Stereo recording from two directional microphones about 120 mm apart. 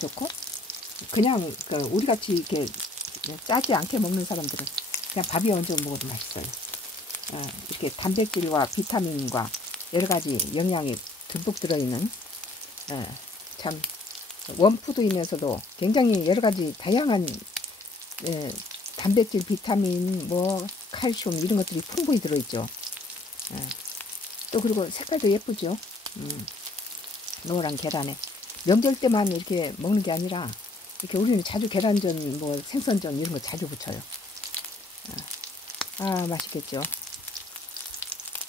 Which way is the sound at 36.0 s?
35° left (ahead or behind).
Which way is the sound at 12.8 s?
40° left (ahead or behind).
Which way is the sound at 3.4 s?
40° left (ahead or behind).